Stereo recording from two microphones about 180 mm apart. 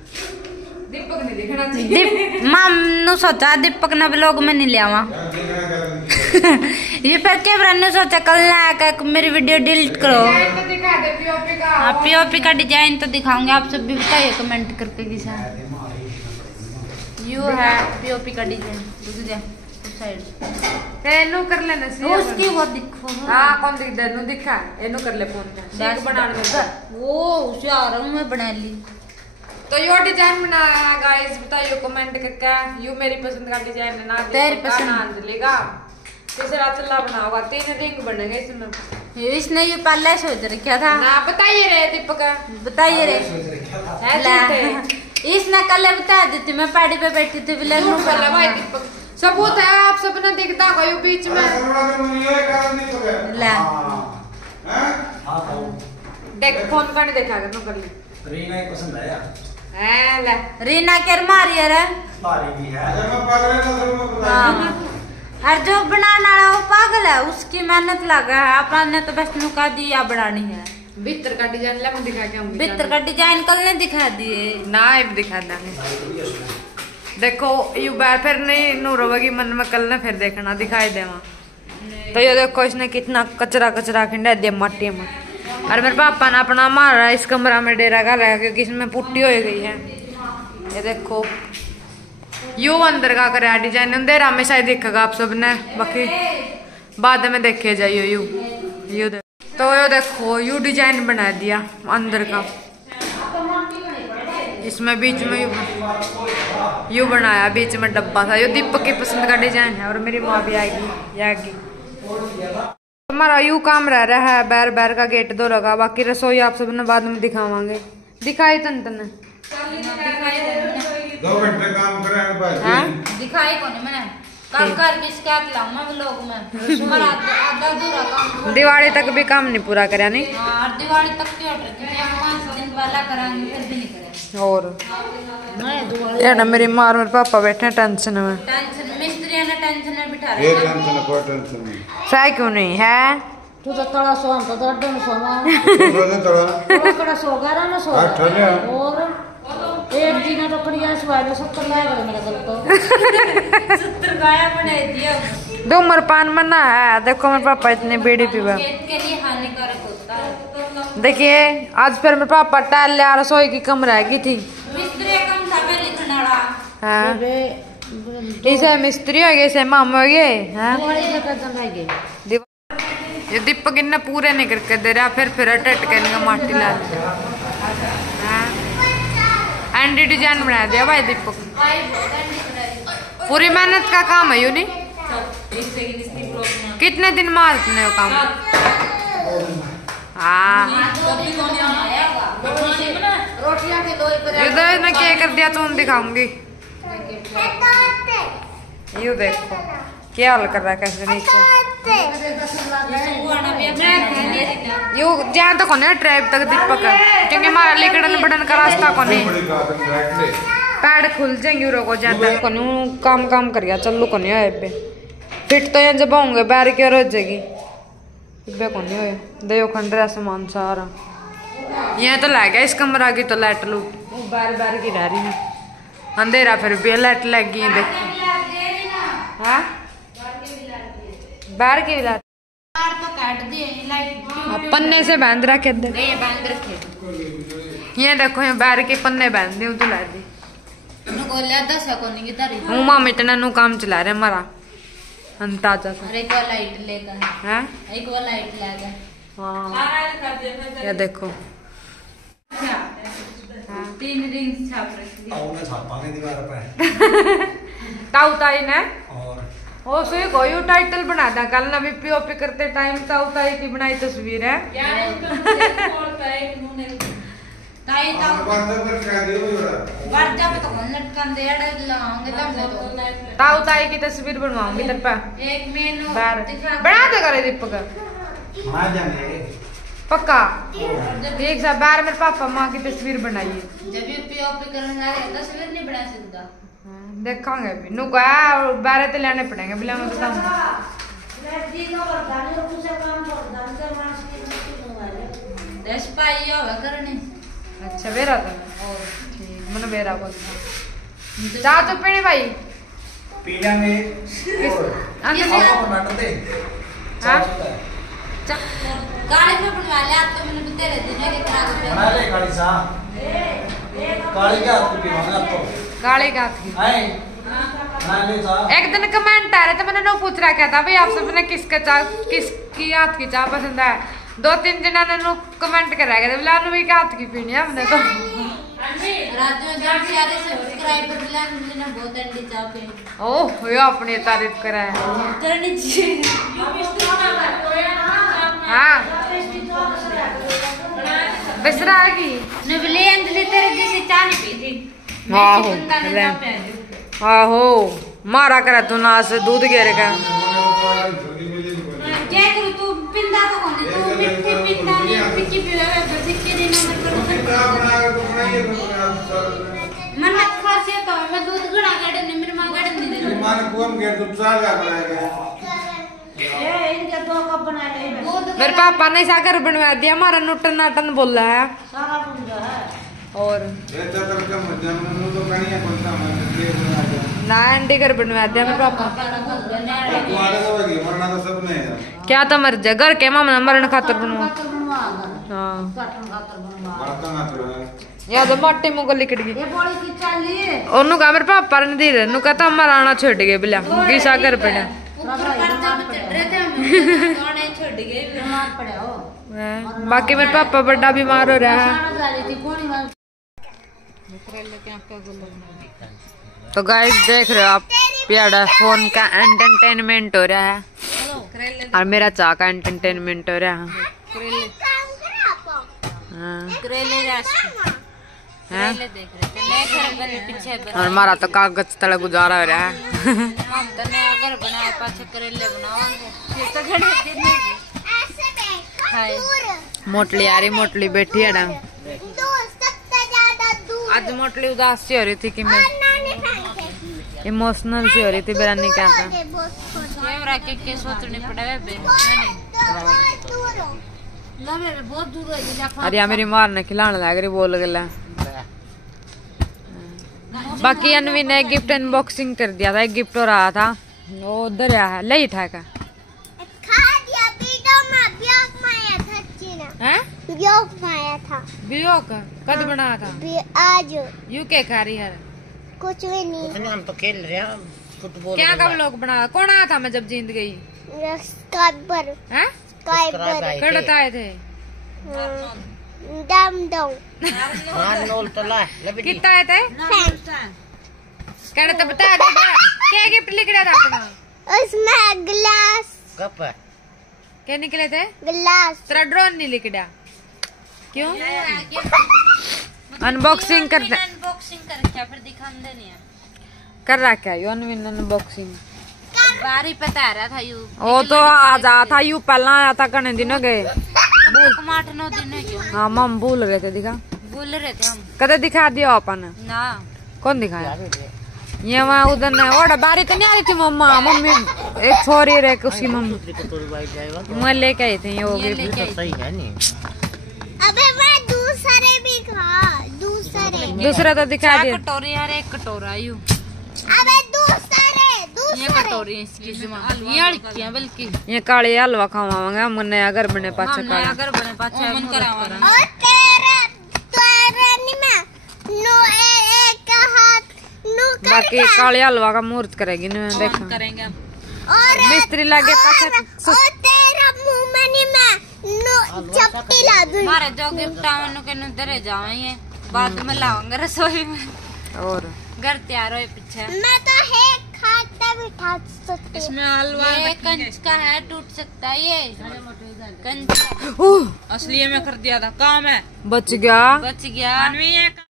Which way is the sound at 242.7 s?
Centre (ahead or behind).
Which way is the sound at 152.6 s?
15° right (ahead or behind).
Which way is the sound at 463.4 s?
15° right (ahead or behind).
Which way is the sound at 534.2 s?
10° left (ahead or behind).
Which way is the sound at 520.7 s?
75° left (ahead or behind).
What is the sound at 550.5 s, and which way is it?
Speech, 5° left (ahead or behind).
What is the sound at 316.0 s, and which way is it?
A woman's voice, centre (ahead or behind).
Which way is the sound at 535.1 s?
50° right (ahead or behind).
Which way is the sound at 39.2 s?
20° right (ahead or behind).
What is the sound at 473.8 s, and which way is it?
Speech, 50° left (ahead or behind).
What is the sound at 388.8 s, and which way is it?
A woman's voice, 20° right (ahead or behind).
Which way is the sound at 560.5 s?
30° right (ahead or behind).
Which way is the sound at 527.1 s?
45° left (ahead or behind).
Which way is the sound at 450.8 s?
Centre (ahead or behind).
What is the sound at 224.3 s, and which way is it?
A woman's voice, 35° right (ahead or behind).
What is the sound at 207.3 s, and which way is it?
A man's voice, centre (ahead or behind).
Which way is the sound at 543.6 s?
55° right (ahead or behind).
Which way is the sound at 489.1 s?
50° left (ahead or behind).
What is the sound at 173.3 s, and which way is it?
A man's voice, centre (ahead or behind).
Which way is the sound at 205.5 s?
20° right (ahead or behind).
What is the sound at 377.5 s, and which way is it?
A woman's voice, 15° left (ahead or behind).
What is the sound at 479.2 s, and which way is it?
Speech, 50° left (ahead or behind).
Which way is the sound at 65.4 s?
10° right (ahead or behind).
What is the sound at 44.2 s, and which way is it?
A woman's voice, 15° right (ahead or behind).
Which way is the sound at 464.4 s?
45° left (ahead or behind).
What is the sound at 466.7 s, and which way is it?
Speech, 55° right (ahead or behind).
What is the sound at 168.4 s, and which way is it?
A woman's voice, 15° right (ahead or behind).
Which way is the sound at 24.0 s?
20° right (ahead or behind).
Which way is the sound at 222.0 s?
5° right (ahead or behind).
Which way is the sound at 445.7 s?
15° left (ahead or behind).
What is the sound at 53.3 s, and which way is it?
A man's voice, 15° right (ahead or behind).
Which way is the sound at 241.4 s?
55° right (ahead or behind).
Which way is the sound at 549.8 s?
65° left (ahead or behind).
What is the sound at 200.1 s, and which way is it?
A man's voice, 5° right (ahead or behind).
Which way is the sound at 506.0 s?
15° left (ahead or behind).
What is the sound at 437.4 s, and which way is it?
Speech, centre (ahead or behind).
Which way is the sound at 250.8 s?
20° right (ahead or behind).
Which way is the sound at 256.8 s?
5° left (ahead or behind).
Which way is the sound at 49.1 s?
30° right (ahead or behind).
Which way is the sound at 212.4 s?
25° right (ahead or behind).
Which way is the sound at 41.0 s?
30° right (ahead or behind).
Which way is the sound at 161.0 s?
10° right (ahead or behind).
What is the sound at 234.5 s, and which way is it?
A woman's voice, 30° right (ahead or behind).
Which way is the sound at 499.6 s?
15° left (ahead or behind).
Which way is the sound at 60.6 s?
15° right (ahead or behind).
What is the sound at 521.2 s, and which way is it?
Child singing, 70° left (ahead or behind).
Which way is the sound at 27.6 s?
20° right (ahead or behind).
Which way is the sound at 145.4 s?
15° right (ahead or behind).